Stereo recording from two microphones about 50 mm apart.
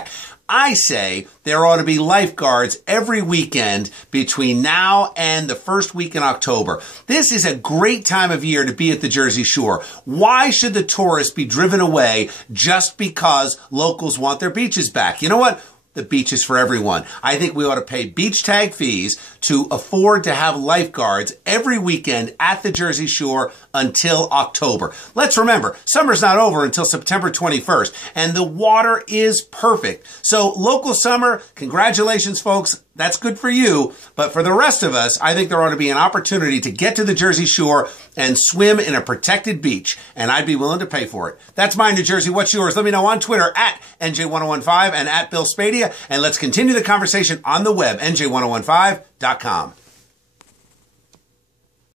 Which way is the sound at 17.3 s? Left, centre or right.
Left.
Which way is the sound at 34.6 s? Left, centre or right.
Left.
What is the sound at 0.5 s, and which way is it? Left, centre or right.
Speech, left.